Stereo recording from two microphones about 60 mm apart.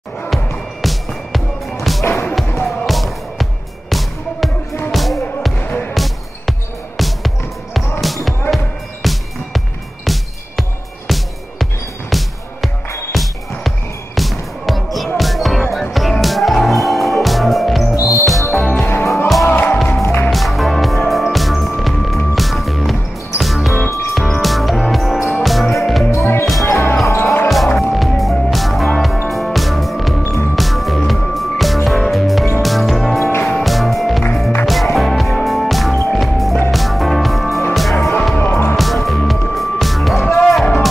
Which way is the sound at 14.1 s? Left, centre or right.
Centre.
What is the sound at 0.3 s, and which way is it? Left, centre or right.
Music, centre.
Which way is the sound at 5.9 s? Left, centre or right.
Centre.